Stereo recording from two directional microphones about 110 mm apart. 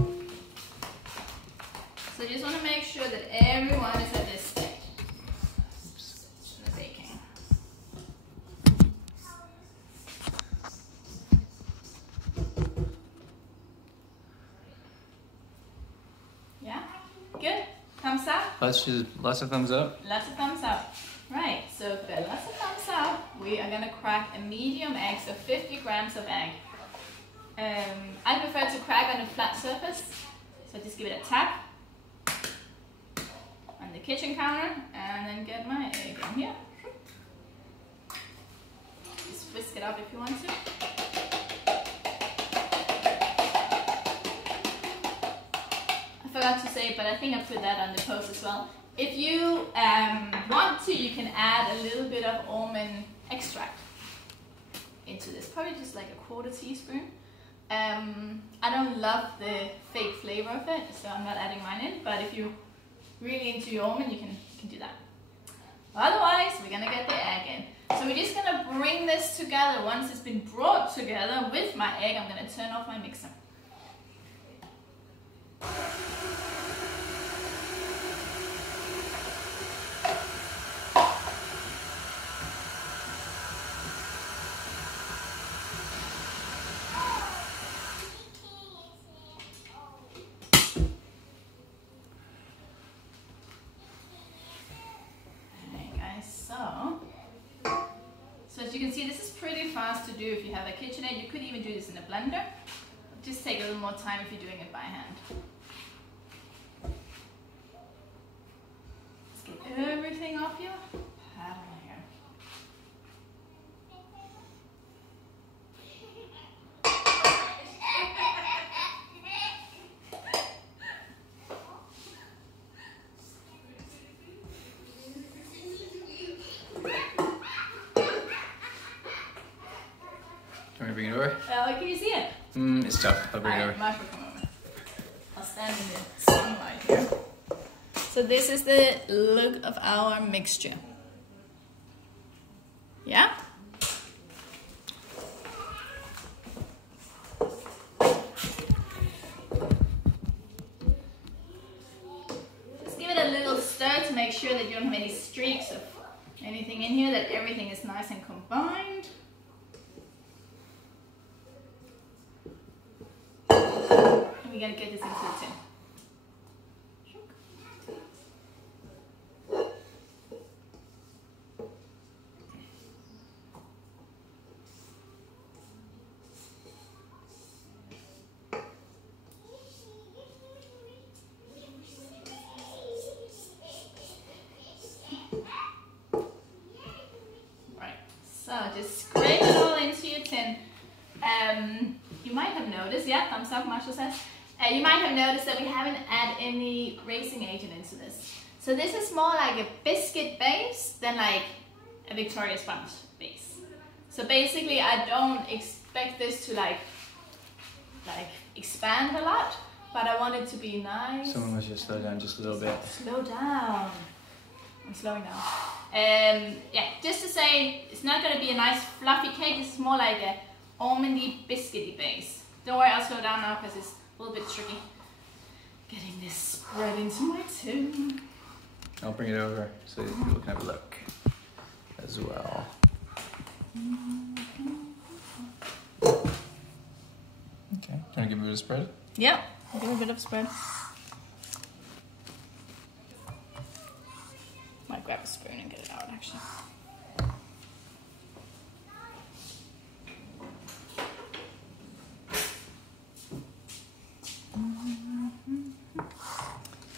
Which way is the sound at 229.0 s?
Centre (ahead or behind).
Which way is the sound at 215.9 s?
5° right (ahead or behind).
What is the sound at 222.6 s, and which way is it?
Speech, centre (ahead or behind).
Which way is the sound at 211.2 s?
25° left (ahead or behind).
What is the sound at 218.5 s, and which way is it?
Speech, centre (ahead or behind).